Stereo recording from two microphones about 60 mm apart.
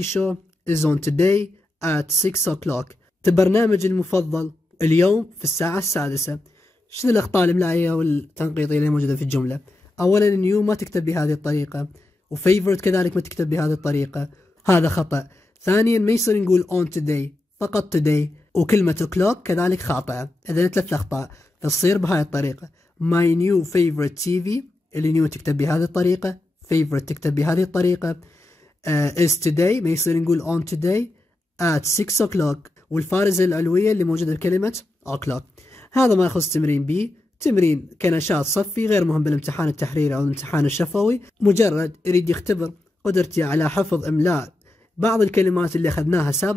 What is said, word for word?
show is on today at six o'clock. برنامج المفضل اليوم في الساعة السادسة. شنو الأخطاء الإملائية والتنقيطية اللي موجودة في الجملة؟ أولا نيو ما تكتب بهذه الطريقة، وفيفورت كذلك ما تكتب بهذه الطريقة، هذا خطأ. ثانيا ما يصير نقول on today، فقط today، وكلمة o'clock كذلك خاطئة. إذن ثلاث أخطاء تصير بهذه الطريقة. my new favorite تي في اللي نيو تكتب بهذه الطريقة، favorite تكتب بهذه الطريقة. uh, is today ما يصير نقول on today at six o'clock، والفارزة العلوية اللي موجودة بكلمة o'clock. هذا ما يخص تمرين بي. تمرين كنشاط صفي غير مهم بالامتحان التحريري أو الامتحان الشفوي، مجرد يريد يختبر قدرتي على حفظ إملاء بعض الكلمات اللي أخذناها سابقا.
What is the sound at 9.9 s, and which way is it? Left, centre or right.
Speech, left.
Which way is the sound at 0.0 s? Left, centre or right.
Left.